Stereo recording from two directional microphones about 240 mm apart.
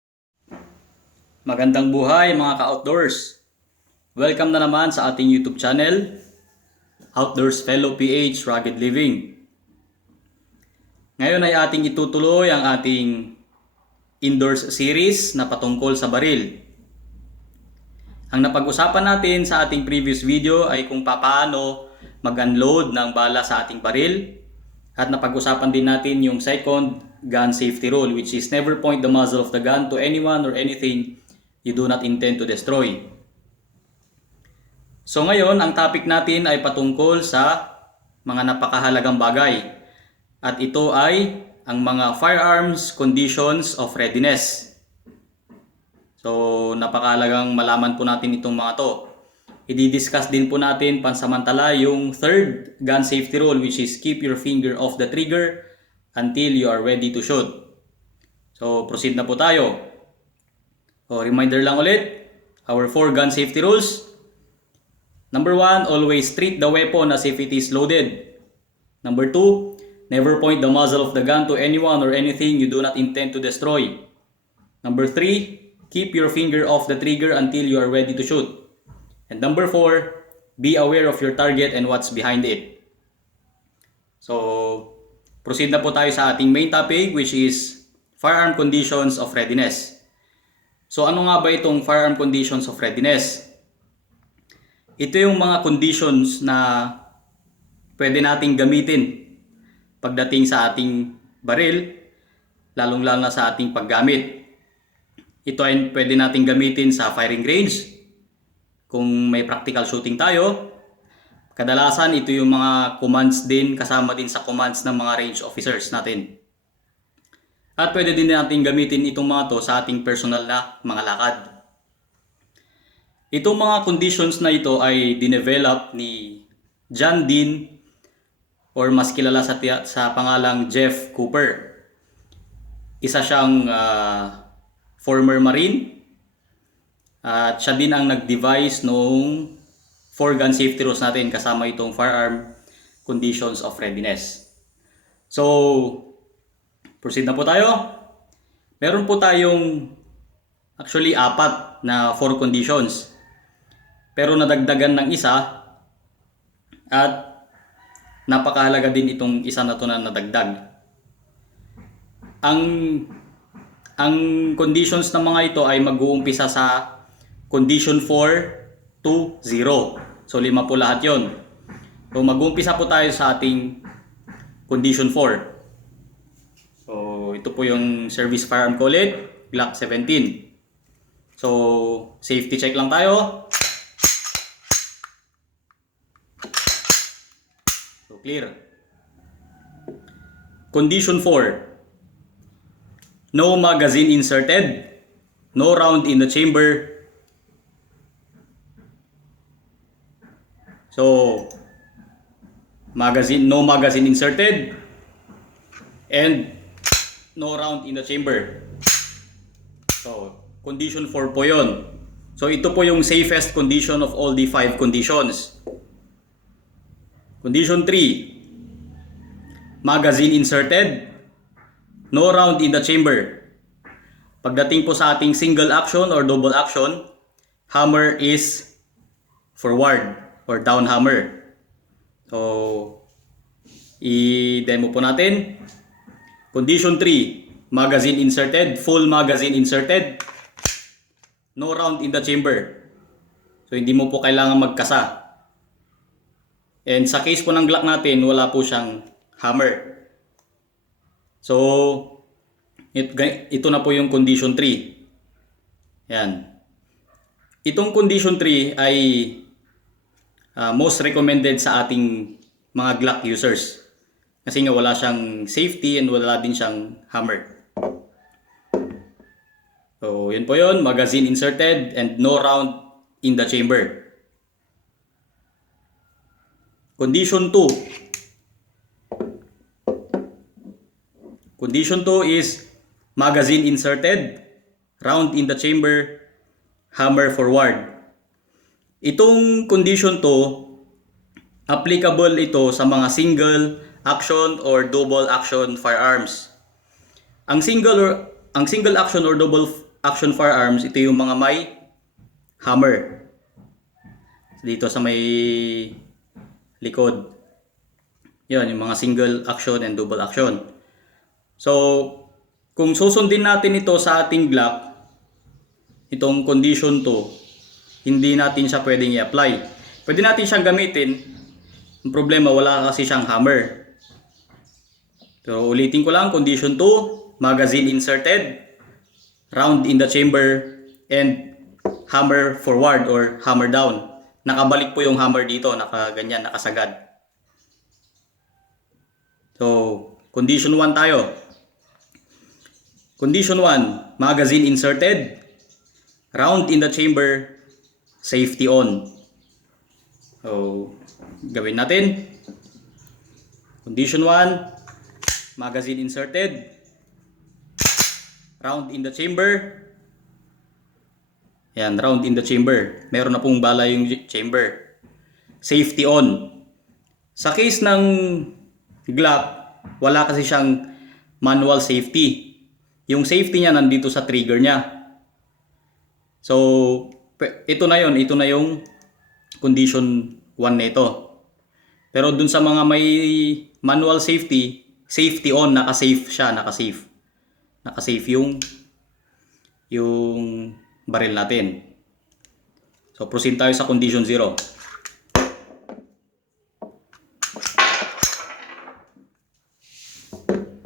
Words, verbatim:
Magandang buhay mga ka-outdoors! Welcome na naman sa ating YouTube channel, Outdoors Fellow P H Rugged Living. Ngayon ay ating itutuloy ang ating indoors series na patungkol sa baril. Ang napag-usapan natin sa ating previous video ay kung paano mag-unload ng bala sa ating baril, at napag-usapan din natin yung second gun safety rule, which is never point the muzzle of the gun to anyone or anything you do not intend to destroy. So ngayon, ang topic natin ay patungkol sa mga napakahalagang bagay. At ito ay ang mga firearms conditions of readiness. So napakahalagang malaman po natin itong mga to. I-discuss din po natin pansamantala yung third gun safety rule, which is keep your finger off the trigger until you are ready to shoot. So proceed na po tayo. So, reminder lang ulit, our four gun safety rules. Number one, always treat the weapon as if it is loaded. Number two, never point the muzzle of the gun to anyone or anything you do not intend to destroy. Number three, keep your finger off the trigger until you are ready to shoot. And number four, be aware of your target and what's behind it. So, proceed na po tayo sa ating main topic, which is firearm conditions of readiness. So ano nga ba itong firearm conditions of readiness? Ito yung mga conditions na pwede nating gamitin pagdating sa ating baril, lalong-lalo na sa ating paggamit. Ito ay pwede nating gamitin sa firing range, kung may practical shooting tayo. Kadalasan ito yung mga commands din, kasama din sa commands ng mga range officers natin. At pwede din natin gamitin itong mga to sa ating personal na mga lakad. Itong mga conditions na ito ay dinevelop ni John Dean, or mas kilala sa, sa pangalang Jeff Cooper. Isa siyang uh, former Marine. At uh, siya din ang nag-devise noong four gun safety rules natin, kasama itong firearm conditions of readiness. So, proceed na po tayo. Meron po tayong actually apat na four conditions. Pero nadagdagan ng isa, at napakahalaga din itong isa na to na nadagdag. Ang ang conditions ng mga ito ay mag-uumpisa sa condition four to zero. So lima po lahat yon. So mag-uumpisa po tayo sa ating condition four. So, ito po yung service firearm ko ulit, Glock seventeen. So, safety check lang tayo. So, clear. Condition four. No magazine inserted, no round in the chamber. So, magazine, no magazine inserted, and no round in the chamber. So, condition four po yun. So, ito po yung safest condition of all the five conditions. Condition three. Magazine inserted. No round in the chamber. Pagdating po sa ating single action or double action, hammer is forward or down hammer. So, i-demo po natin. Condition three. Magazine inserted. Full magazine inserted. No round in the chamber. So, hindi mo po kailangan magkasa. And sa case po ng Glock natin, wala po siyang hammer. So, it, ito na po yung condition three. Yan. Itong condition three ay uh, most recommended sa ating mga Glock users. Kasi nga wala siyang safety and wala din siyang hammer. So, yun po yun. Magazine inserted and no round in the chamber. Condition two. Condition two is magazine inserted, round in the chamber, hammer forward. Itong condition two, applicable ito sa mga single action or double action firearms. Ang single or ang single action or double action firearms, ito yung mga may hammer. Dito sa may likod. Yan, yung mga single action and double action. So, kung susundin natin ito sa ating Glock, itong condition two, hindi natin siya pwedeng i-apply. Pwede natin siyang gamitin. Ang problema, wala kasi siyang hammer. So, ulitin ko lang, condition two, magazine inserted, round in the chamber, and hammer forward or hammer down. Nakabalik po yung hammer dito, nakaganyan, nakasagad. So, condition one tayo. Condition one, magazine inserted, round in the chamber, safety on. So, gawin natin. Condition one, magazine inserted, round in the chamber. Yan, round in the chamber. Meron na pong bala yung chamber. Safety on. Sa case ng Glock, wala kasi siyang manual safety. Yung safety niya nandito sa trigger niya. So, ito na yon, ito na yung condition one nito. Pero dun sa mga may manual safety, safety on, naka-safe siya, naka-safe. Naka-safe yung yung baril natin. So, proceed tayo sa condition zero.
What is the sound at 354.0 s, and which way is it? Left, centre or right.
Speech, left.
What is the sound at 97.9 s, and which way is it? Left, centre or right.
Speech, left.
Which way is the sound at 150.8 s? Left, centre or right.
Left.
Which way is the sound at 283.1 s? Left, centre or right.
Left.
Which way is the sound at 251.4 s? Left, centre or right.
Left.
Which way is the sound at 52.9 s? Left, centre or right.
Left.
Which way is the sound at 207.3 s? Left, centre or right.
Left.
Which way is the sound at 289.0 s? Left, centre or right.
Left.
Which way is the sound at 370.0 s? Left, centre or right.
Left.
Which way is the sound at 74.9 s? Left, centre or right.
Left.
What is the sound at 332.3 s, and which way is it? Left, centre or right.
Speech, left.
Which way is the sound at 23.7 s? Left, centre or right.
Left.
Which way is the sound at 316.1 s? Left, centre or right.
Left.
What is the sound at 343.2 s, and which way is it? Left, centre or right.
Speech, left.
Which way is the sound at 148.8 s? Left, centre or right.
Left.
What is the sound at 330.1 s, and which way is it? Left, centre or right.
Speech, left.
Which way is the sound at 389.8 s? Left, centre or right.
Left.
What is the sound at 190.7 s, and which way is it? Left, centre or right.
A man's voice, left.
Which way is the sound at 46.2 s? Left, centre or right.
Left.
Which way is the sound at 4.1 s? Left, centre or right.
Left.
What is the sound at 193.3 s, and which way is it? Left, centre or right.
A man's voice, left.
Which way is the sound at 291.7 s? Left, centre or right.
Left.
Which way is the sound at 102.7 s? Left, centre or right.
Left.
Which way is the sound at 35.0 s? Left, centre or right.
Left.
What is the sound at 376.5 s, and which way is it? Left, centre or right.
Speech, left.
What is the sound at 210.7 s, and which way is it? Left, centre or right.
A man's voice, left.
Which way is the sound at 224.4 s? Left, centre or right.
Left.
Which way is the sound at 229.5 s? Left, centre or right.
Left.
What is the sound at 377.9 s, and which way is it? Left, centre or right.
A man's voice, left.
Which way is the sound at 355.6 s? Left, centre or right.
Left.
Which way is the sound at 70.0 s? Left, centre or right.
Left.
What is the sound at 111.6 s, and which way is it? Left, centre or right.
Speech, left.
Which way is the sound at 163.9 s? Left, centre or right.
Left.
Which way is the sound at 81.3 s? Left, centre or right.
Left.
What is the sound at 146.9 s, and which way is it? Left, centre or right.
Speech, left.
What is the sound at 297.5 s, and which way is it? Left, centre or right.
Speech, left.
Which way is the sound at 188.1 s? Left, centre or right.
Left.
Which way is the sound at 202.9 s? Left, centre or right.
Left.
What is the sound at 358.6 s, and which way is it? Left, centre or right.
Speech, left.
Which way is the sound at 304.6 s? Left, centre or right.
Left.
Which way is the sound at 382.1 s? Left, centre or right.
Left.